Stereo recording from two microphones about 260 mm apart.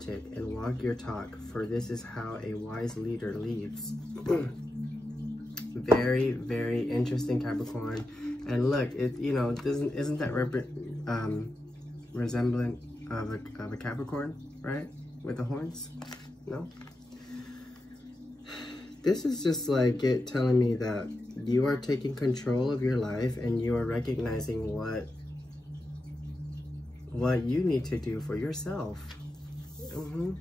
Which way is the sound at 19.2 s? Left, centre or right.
Centre.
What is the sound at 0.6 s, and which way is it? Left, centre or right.
Speech, centre.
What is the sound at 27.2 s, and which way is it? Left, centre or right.
Speech, centre.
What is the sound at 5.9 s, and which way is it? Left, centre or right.
Speech, centre.